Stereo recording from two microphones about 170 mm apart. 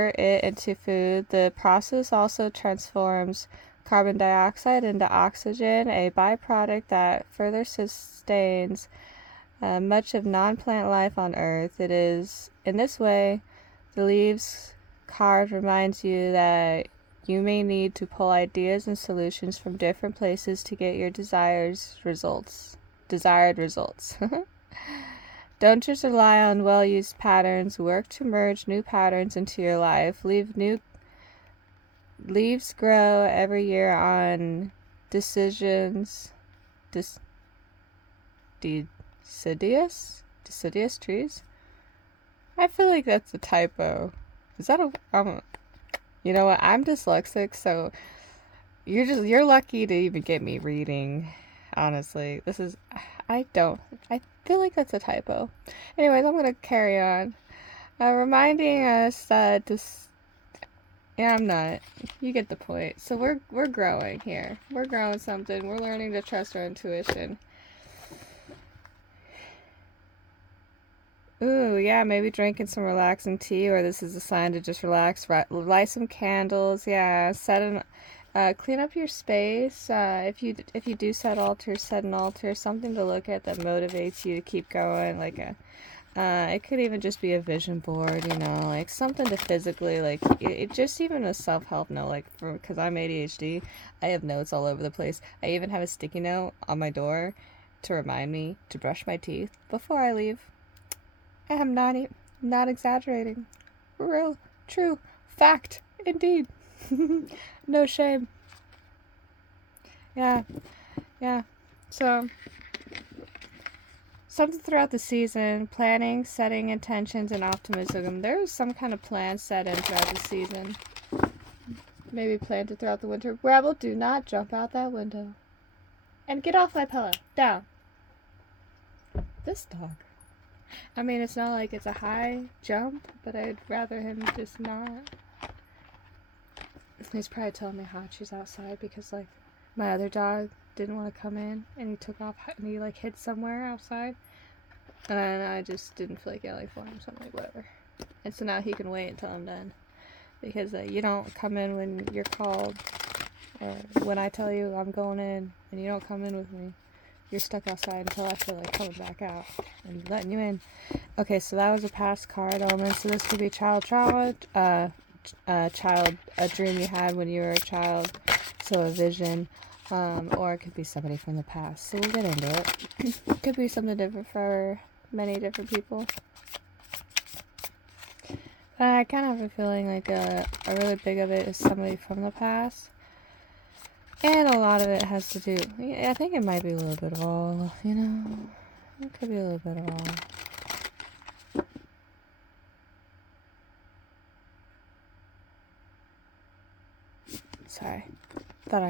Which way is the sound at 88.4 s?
55° right (ahead or behind).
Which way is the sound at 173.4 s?
60° right (ahead or behind).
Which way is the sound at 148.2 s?
60° right (ahead or behind).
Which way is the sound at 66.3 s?
60° right (ahead or behind).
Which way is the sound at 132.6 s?
60° right (ahead or behind).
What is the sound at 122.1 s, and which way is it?
Speech, 55° right (ahead or behind).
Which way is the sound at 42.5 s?
60° right (ahead or behind).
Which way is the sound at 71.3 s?
60° right (ahead or behind).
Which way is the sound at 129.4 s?
60° right (ahead or behind).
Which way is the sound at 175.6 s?
45° right (ahead or behind).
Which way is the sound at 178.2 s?
60° right (ahead or behind).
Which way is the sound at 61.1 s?
60° right (ahead or behind).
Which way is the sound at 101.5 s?
60° right (ahead or behind).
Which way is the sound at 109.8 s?
60° right (ahead or behind).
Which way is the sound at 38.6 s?
60° right (ahead or behind).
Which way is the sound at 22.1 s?
60° right (ahead or behind).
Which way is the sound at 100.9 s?
55° right (ahead or behind).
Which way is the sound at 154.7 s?
50° right (ahead or behind).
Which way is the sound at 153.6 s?
50° right (ahead or behind).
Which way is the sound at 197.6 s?
60° right (ahead or behind).